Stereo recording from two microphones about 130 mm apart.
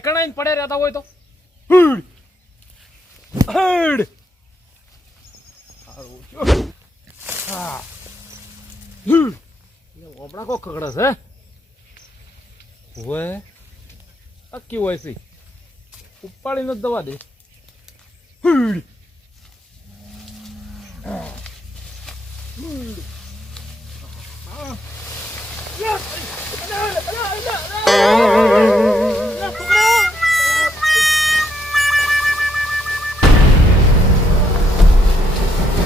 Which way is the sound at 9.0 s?
20° left (ahead or behind).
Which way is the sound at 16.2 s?
10° left (ahead or behind).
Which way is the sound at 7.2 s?
15° right (ahead or behind).